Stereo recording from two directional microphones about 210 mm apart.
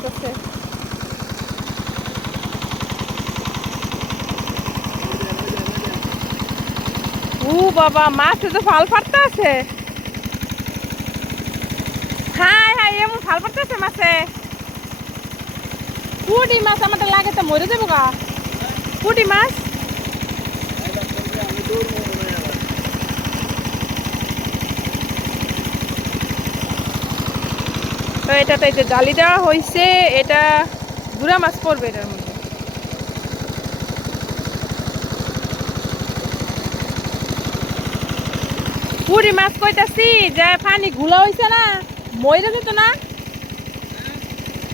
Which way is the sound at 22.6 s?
40° right (ahead or behind).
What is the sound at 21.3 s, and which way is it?
Vehicle, 50° right (ahead or behind).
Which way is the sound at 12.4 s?
5° right (ahead or behind).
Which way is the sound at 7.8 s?
Centre (ahead or behind).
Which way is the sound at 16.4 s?
20° right (ahead or behind).